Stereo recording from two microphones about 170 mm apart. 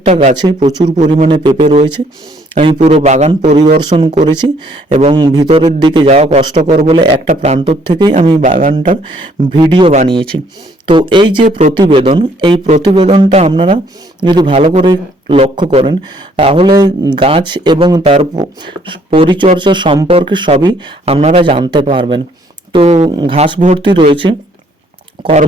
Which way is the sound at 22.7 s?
40° right (ahead or behind).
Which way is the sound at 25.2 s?
40° right (ahead or behind).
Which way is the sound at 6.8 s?
30° right (ahead or behind).